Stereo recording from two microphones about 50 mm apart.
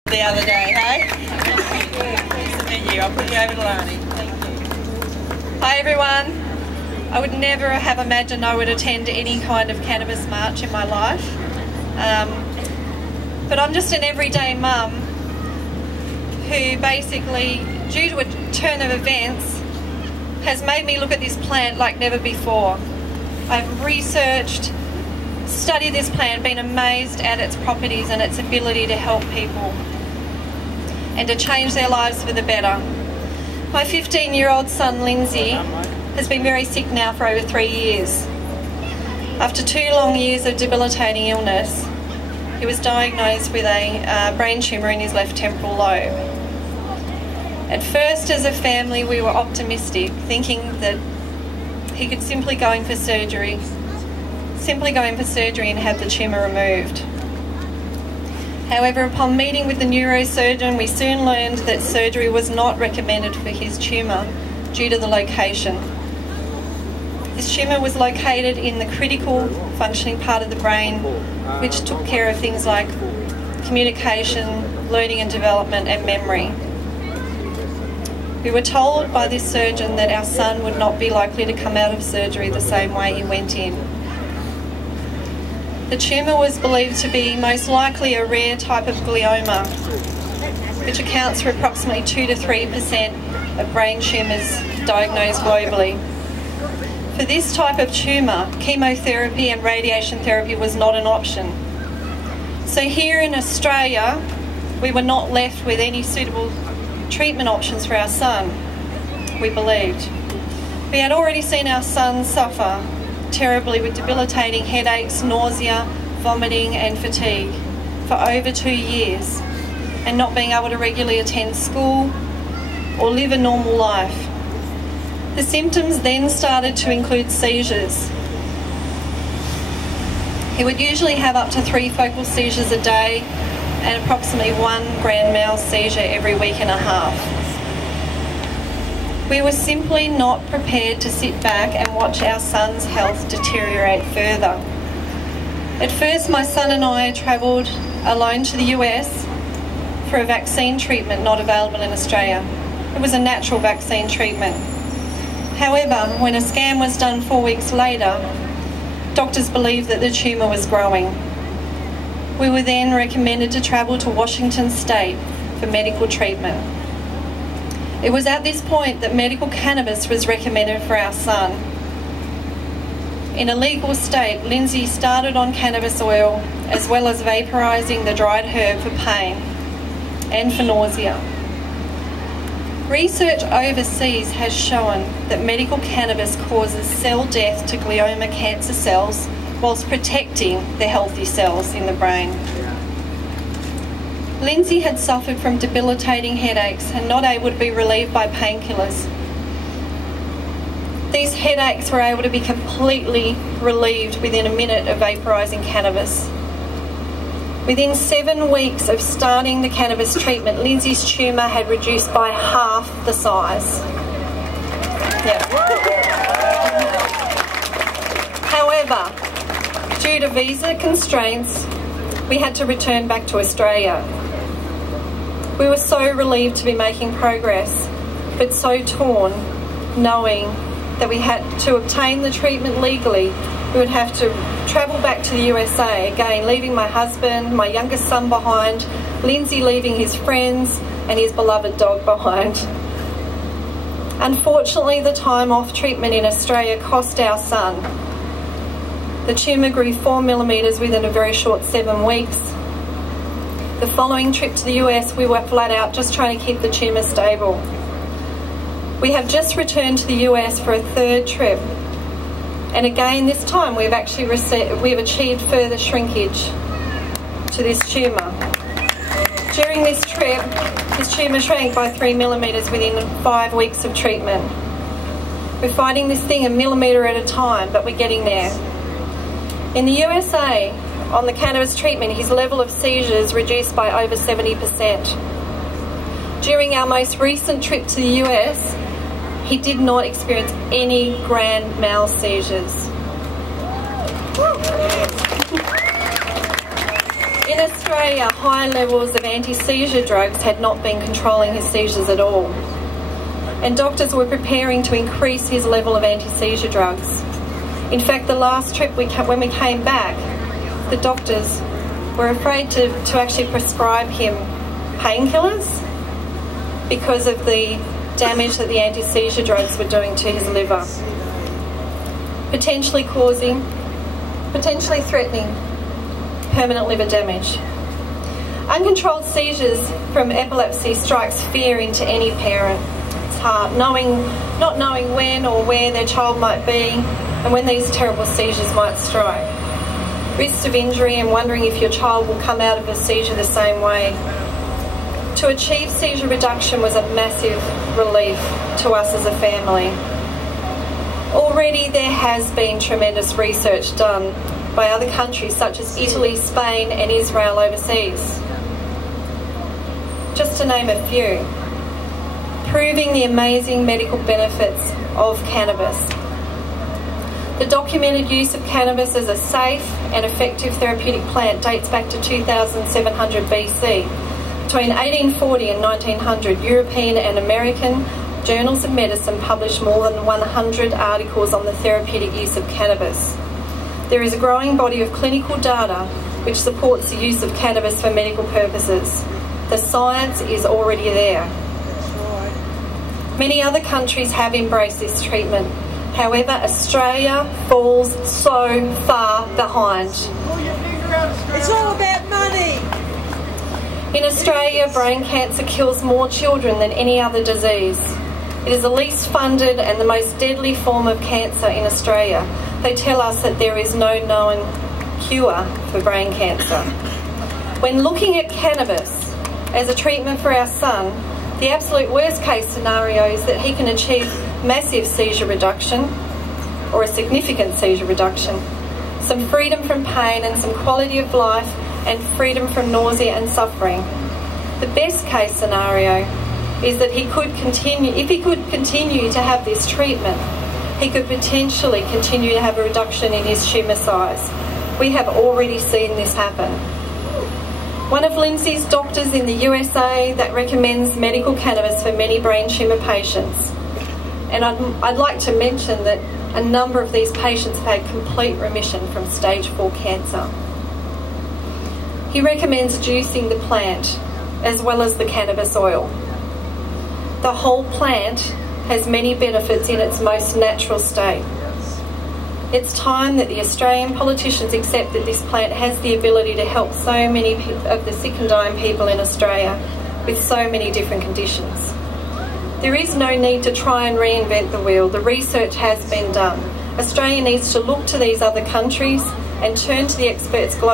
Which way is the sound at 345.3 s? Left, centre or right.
Left.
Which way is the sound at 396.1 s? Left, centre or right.
Left.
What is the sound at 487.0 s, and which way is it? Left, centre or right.
A woman's voice, left.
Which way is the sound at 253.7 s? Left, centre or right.
Left.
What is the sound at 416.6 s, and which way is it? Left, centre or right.
Speech, left.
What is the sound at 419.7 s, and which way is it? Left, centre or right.
A woman's voice, left.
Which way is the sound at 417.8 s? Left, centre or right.
Left.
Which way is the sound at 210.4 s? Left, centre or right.
Left.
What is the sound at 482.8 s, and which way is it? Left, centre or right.
A woman's voice, left.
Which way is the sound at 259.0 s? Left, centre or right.
Left.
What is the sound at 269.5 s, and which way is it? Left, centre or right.
A woman's voice, left.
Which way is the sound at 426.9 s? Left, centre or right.
Left.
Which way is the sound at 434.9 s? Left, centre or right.
Left.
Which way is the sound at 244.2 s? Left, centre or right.
Left.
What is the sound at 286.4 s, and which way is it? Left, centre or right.
A woman's voice, left.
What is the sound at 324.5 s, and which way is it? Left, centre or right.
A woman's voice, left.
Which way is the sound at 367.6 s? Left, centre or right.
Left.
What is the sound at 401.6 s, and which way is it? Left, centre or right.
Speech, right.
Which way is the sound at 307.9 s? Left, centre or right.
Left.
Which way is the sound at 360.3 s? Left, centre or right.
Left.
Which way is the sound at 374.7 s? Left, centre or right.
Left.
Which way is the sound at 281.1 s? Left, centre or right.
Left.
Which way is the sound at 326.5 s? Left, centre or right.
Left.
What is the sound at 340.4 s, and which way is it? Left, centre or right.
A woman's voice, left.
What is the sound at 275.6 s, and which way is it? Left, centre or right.
A woman's voice, left.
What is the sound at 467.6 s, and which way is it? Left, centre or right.
A woman's voice, left.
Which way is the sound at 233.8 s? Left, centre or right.
Left.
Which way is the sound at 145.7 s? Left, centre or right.
Centre.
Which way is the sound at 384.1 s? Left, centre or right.
Left.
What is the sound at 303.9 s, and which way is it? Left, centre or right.
A woman's voice, left.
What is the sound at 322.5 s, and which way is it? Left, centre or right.
A woman's voice, left.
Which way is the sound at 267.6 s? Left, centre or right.
Left.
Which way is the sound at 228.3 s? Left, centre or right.
Left.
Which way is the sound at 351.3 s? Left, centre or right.
Left.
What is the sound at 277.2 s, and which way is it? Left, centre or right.
A woman's voice, left.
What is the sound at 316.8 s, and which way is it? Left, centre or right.
A woman's voice, left.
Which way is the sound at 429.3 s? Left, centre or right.
Left.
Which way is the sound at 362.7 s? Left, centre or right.
Left.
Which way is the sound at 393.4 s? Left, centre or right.
Left.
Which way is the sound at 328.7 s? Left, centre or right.
Left.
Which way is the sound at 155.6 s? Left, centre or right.
Centre.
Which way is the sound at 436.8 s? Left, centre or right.
Left.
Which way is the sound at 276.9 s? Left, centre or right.
Centre.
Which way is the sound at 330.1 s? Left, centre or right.
Left.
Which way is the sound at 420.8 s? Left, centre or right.
Left.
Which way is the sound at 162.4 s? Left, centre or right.
Centre.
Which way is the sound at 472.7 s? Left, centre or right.
Left.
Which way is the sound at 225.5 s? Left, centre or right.
Left.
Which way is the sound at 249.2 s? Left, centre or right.
Left.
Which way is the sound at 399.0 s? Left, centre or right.
Left.